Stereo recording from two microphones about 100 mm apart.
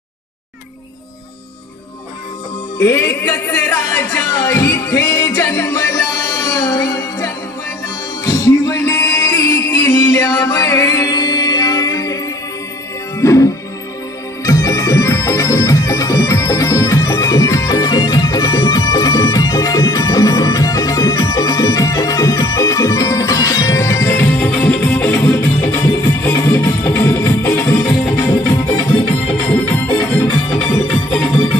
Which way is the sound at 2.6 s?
35° left (ahead or behind).